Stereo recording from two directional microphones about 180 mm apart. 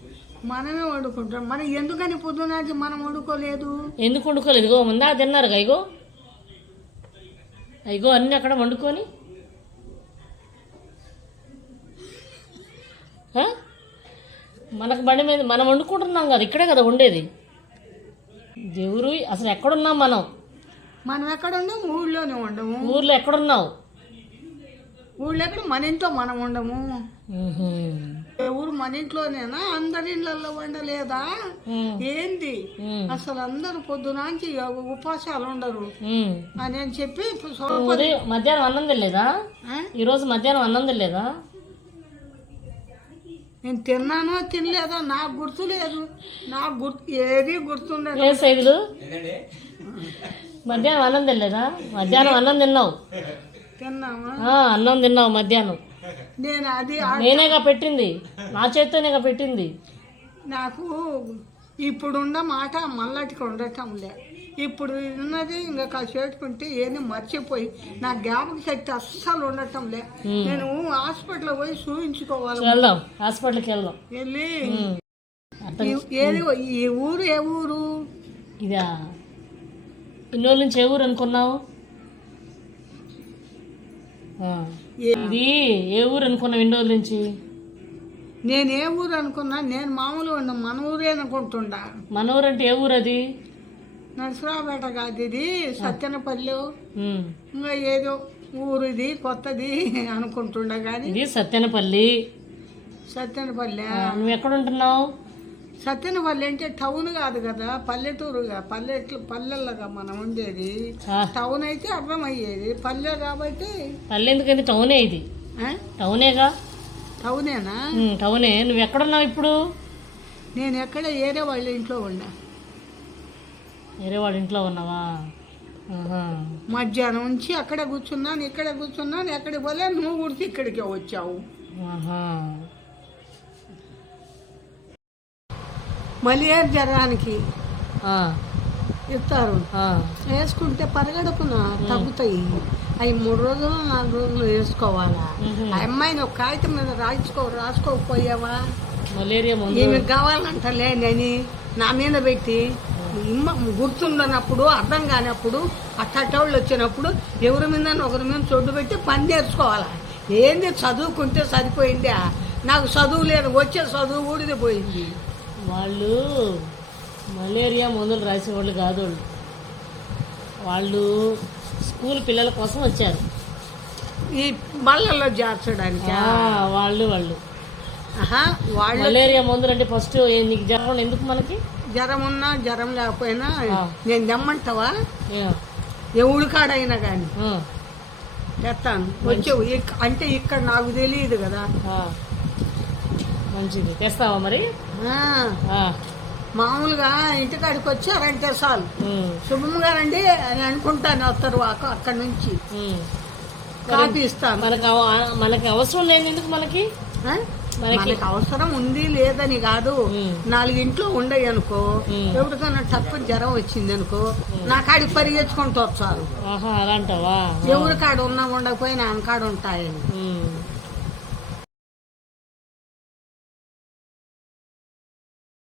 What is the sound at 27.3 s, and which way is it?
A woman's voice, 40° left (ahead or behind).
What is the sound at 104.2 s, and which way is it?
A woman's voice, 40° left (ahead or behind).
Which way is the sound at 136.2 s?
20° right (ahead or behind).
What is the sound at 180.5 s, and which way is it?
Speech, 20° left (ahead or behind).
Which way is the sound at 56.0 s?
15° right (ahead or behind).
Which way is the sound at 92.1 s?
40° left (ahead or behind).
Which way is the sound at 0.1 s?
Centre (ahead or behind).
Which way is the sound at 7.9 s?
55° left (ahead or behind).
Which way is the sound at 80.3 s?
45° left (ahead or behind).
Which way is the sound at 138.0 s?
30° left (ahead or behind).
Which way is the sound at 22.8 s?
30° left (ahead or behind).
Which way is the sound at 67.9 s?
Centre (ahead or behind).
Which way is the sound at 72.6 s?
25° left (ahead or behind).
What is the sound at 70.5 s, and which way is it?
Speech, centre (ahead or behind).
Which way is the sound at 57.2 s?
25° left (ahead or behind).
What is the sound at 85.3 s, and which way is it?
A woman's voice, 40° left (ahead or behind).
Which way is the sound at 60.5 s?
Centre (ahead or behind).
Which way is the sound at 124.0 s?
40° left (ahead or behind).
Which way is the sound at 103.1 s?
Centre (ahead or behind).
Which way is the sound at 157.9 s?
Centre (ahead or behind).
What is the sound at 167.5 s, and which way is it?
Speech, 20° left (ahead or behind).